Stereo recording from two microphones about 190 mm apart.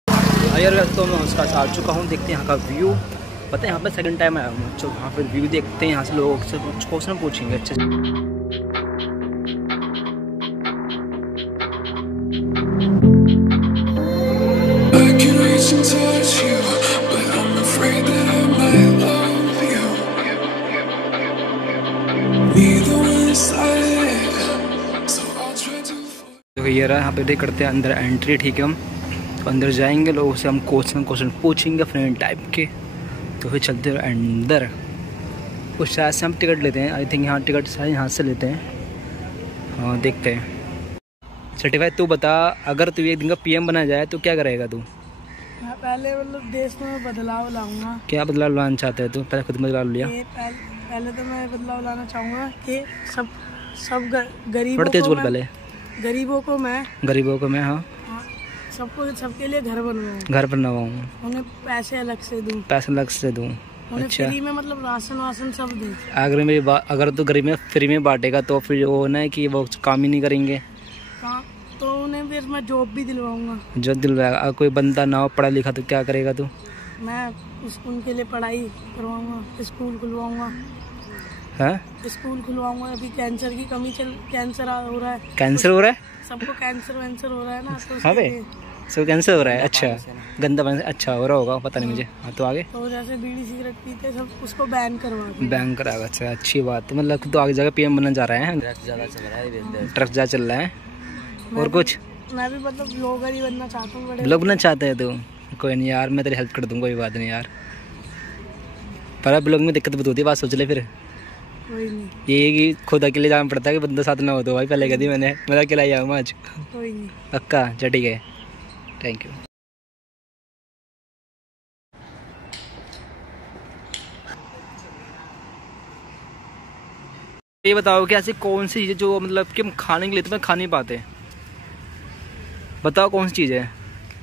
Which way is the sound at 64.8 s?
25° left (ahead or behind).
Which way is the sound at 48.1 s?
10° left (ahead or behind).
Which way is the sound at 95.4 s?
10° left (ahead or behind).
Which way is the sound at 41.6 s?
5° left (ahead or behind).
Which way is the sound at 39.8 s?
10° left (ahead or behind).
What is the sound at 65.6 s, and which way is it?
Speech, 5° left (ahead or behind).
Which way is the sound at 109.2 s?
10° left (ahead or behind).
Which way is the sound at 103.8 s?
10° left (ahead or behind).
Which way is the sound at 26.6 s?
5° left (ahead or behind).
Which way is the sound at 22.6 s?
Centre (ahead or behind).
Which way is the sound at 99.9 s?
10° left (ahead or behind).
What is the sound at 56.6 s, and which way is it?
Speech, 10° left (ahead or behind).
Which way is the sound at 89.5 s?
5° left (ahead or behind).